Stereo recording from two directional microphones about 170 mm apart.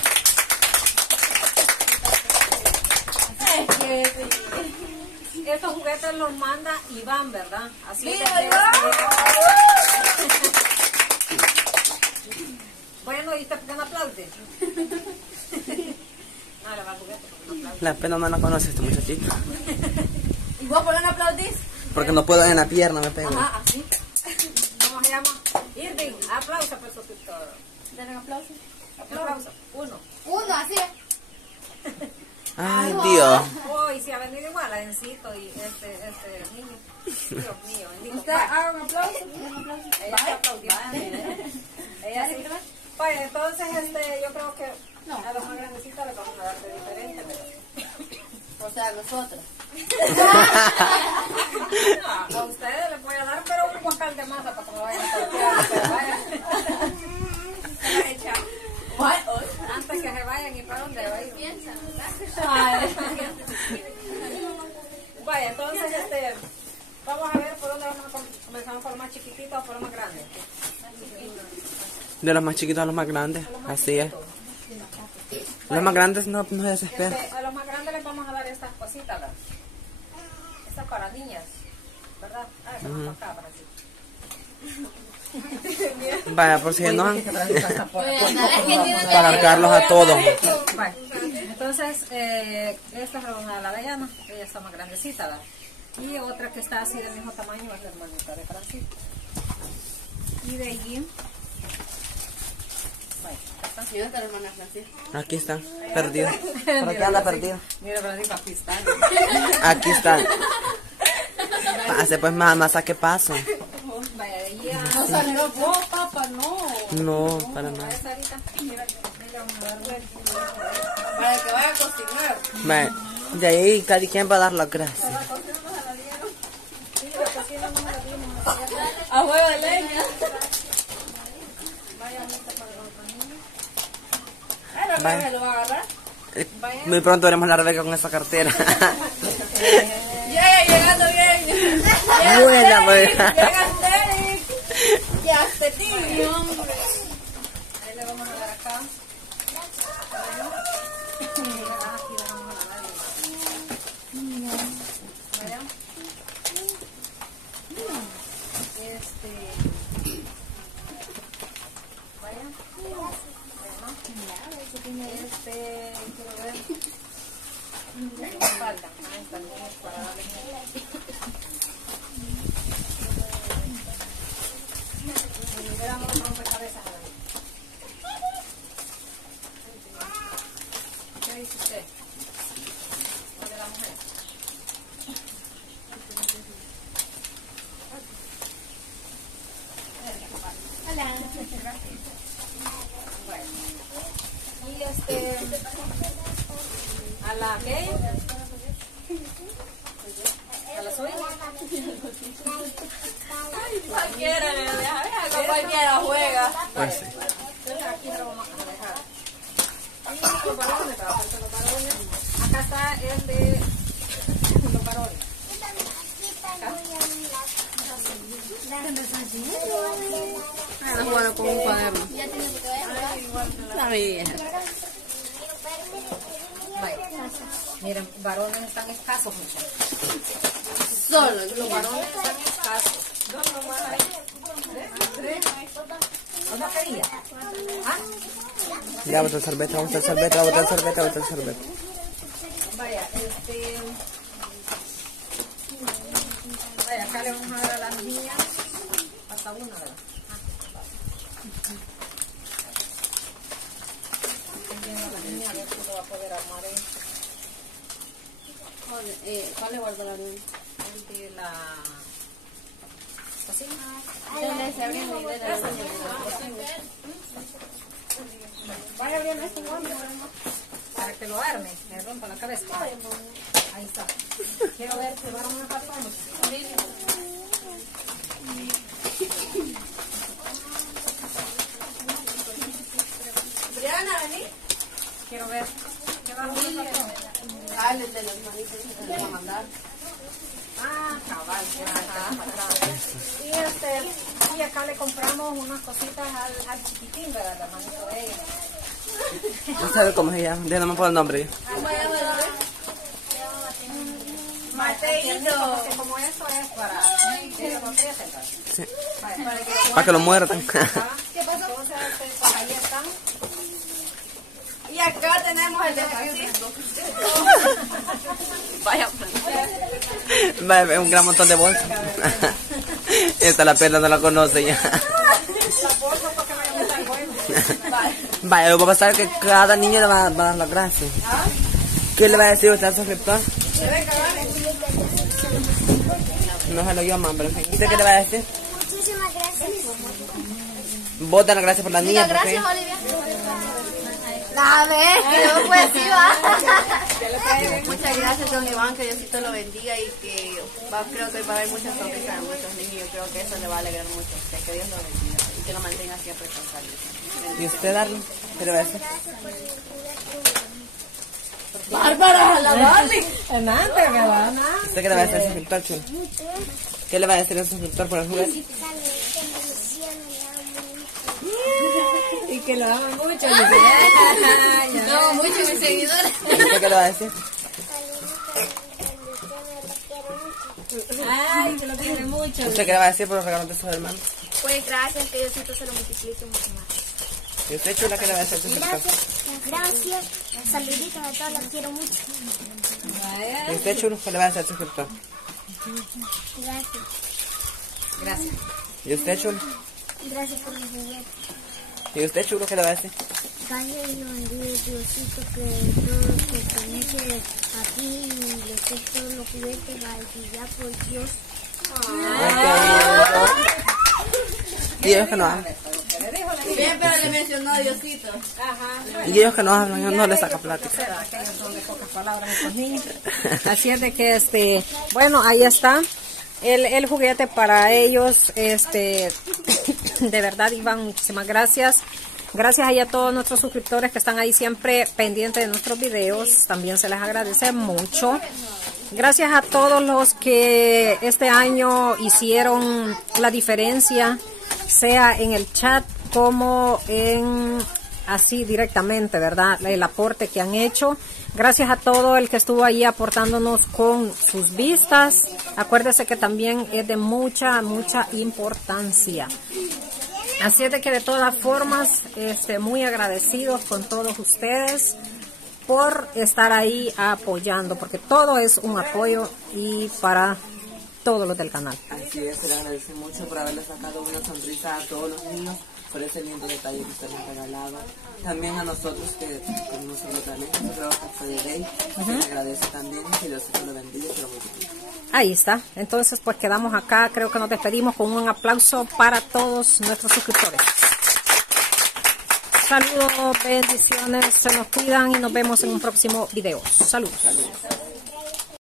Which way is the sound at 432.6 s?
15° right (ahead or behind).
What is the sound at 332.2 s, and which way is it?
Speech, 15° right (ahead or behind).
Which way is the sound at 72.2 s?
10° left (ahead or behind).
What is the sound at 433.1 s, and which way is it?
Speech, 5° left (ahead or behind).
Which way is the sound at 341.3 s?
5° right (ahead or behind).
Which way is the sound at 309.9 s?
Centre (ahead or behind).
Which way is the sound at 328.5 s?
5° right (ahead or behind).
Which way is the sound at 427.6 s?
10° left (ahead or behind).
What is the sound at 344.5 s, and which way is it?
Child singing, 20° right (ahead or behind).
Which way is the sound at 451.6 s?
10° left (ahead or behind).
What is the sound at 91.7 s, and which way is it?
Speech, centre (ahead or behind).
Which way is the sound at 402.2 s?
10° right (ahead or behind).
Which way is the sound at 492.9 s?
10° left (ahead or behind).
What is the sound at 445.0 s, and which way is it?
A woman's voice, 15° left (ahead or behind).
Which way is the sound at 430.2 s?
5° left (ahead or behind).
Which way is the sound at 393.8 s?
Centre (ahead or behind).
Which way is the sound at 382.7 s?
Centre (ahead or behind).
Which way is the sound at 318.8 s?
Centre (ahead or behind).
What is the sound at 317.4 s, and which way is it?
Speech, 5° left (ahead or behind).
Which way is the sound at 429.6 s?
20° left (ahead or behind).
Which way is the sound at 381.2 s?
30° right (ahead or behind).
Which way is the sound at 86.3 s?
5° right (ahead or behind).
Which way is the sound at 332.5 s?
15° right (ahead or behind).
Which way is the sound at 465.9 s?
15° left (ahead or behind).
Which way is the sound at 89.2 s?
5° left (ahead or behind).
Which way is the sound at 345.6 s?
5° left (ahead or behind).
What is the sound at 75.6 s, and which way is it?
Speech, 10° left (ahead or behind).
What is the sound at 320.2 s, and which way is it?
Speech, 5° left (ahead or behind).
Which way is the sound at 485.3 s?
10° left (ahead or behind).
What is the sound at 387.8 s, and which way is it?
Speech, centre (ahead or behind).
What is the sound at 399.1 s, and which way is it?
Speech, 10° right (ahead or behind).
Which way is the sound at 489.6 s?
20° left (ahead or behind).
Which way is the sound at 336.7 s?
Centre (ahead or behind).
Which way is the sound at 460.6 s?
10° left (ahead or behind).